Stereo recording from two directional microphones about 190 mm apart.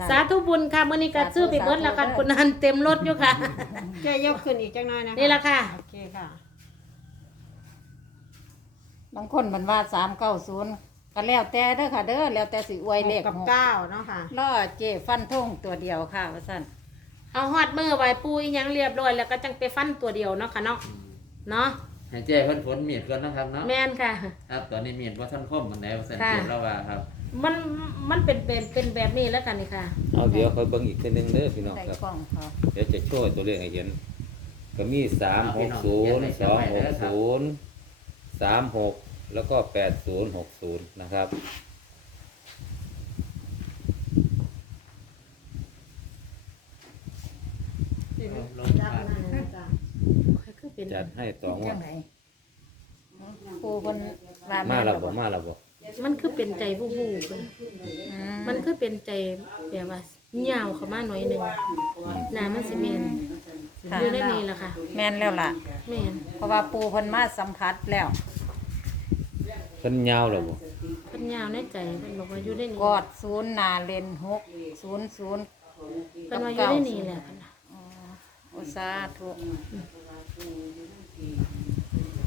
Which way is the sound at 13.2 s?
50° left (ahead or behind).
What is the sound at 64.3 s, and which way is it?
A woman's voice, 5° left (ahead or behind).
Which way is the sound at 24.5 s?
60° left (ahead or behind).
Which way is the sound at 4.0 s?
55° left (ahead or behind).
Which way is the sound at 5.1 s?
Centre (ahead or behind).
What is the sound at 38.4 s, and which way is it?
Speech, 50° right (ahead or behind).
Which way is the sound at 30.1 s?
45° right (ahead or behind).